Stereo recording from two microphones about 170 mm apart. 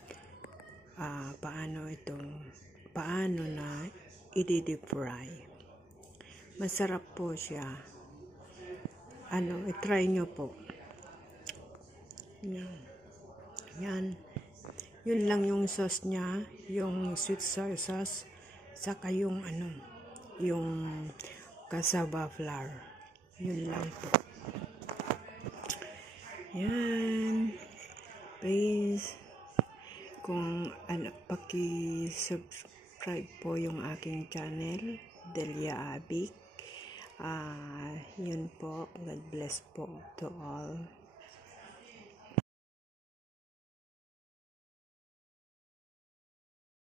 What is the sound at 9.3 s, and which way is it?
Speech, 5° left (ahead or behind).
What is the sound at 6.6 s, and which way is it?
Mantra, 10° left (ahead or behind).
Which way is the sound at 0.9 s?
10° left (ahead or behind).